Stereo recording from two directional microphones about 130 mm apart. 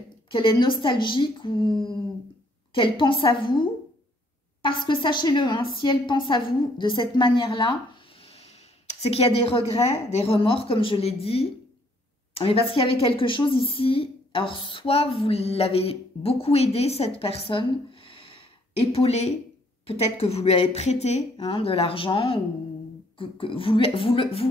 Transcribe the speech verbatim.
qu'elle est nostalgique ou qu'elle pense à vous. Parce que sachez-le, hein, si elle pense à vous de cette manière-là, c'est qu'il y a des regrets, des remords, comme je l'ai dit. Mais parce qu'il y avait quelque chose ici. Alors, soit vous l'avez beaucoup aidé, cette personne, épaulé. Peut-être que vous lui avez prêté hein, de l'argent ou que, que vous, lui, vous, vous,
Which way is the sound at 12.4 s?
45° left (ahead or behind).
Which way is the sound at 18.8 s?
50° left (ahead or behind).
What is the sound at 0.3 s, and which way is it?
A woman's voice, 40° left (ahead or behind).